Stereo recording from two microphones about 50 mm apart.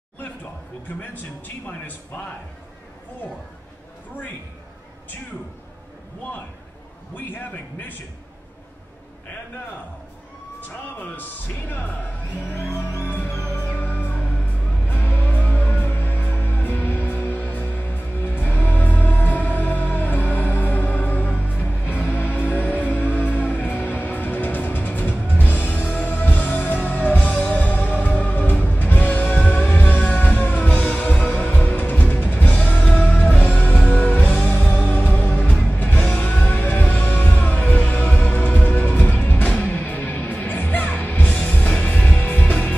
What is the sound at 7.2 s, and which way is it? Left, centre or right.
Speech, left.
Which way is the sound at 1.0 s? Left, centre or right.
Left.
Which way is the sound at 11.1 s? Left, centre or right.
Left.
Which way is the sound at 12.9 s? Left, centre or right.
Left.